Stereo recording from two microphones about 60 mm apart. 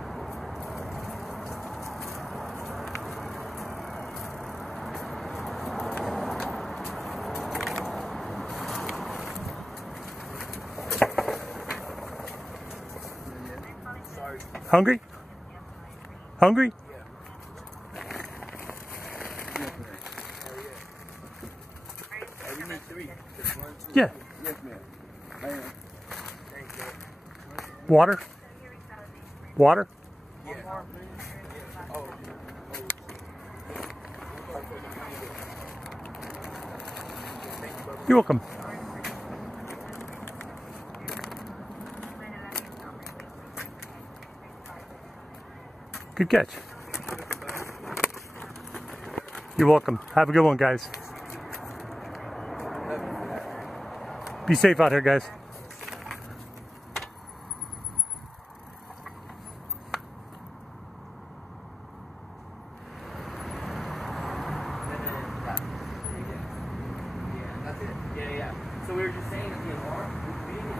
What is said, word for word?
Hungry? Hungry? Yeah. Yes, ma'am. Water? Water? Yeah. You're welcome. Good catch. You're welcome. Have a good one, guys. Be safe out here, guys. Yeah, yeah. So we were just saying that the alarm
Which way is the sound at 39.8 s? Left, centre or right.
Centre.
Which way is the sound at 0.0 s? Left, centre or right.
Centre.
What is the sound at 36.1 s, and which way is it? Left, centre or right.
Bird, centre.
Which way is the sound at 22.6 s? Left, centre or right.
Centre.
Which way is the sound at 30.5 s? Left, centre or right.
Centre.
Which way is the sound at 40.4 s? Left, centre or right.
Centre.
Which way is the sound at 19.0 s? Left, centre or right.
Centre.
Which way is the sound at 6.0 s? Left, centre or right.
Centre.